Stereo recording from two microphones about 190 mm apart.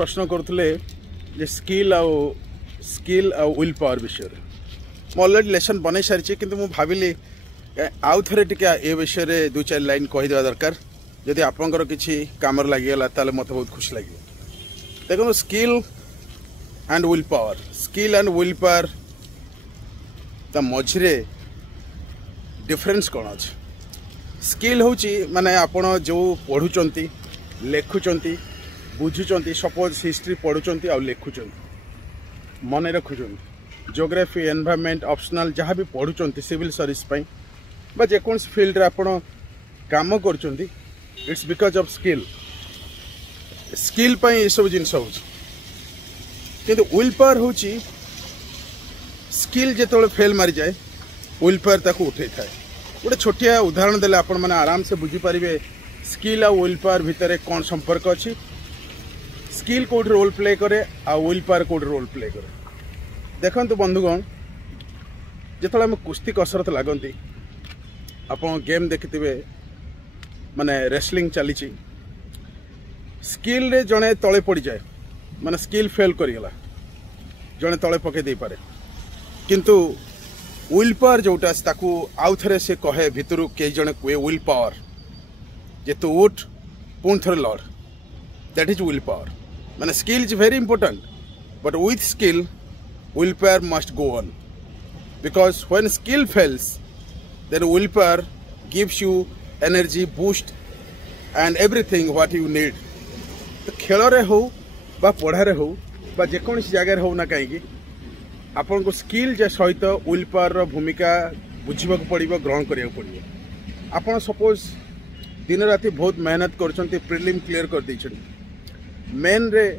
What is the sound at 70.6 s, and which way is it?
Speech, 10° right (ahead or behind).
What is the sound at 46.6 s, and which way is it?
Speech, 10° right (ahead or behind).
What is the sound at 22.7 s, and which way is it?
Speech, 10° right (ahead or behind).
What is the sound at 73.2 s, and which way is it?
Speech, 10° right (ahead or behind).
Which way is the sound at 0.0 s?
10° right (ahead or behind).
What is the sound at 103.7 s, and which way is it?
Speech, 5° right (ahead or behind).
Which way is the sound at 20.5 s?
10° right (ahead or behind).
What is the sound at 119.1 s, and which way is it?
Speech, 15° right (ahead or behind).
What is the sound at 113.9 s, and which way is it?
Speech, 20° right (ahead or behind).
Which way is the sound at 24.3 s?
5° right (ahead or behind).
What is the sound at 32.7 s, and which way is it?
Speech, 10° right (ahead or behind).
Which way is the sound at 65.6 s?
10° right (ahead or behind).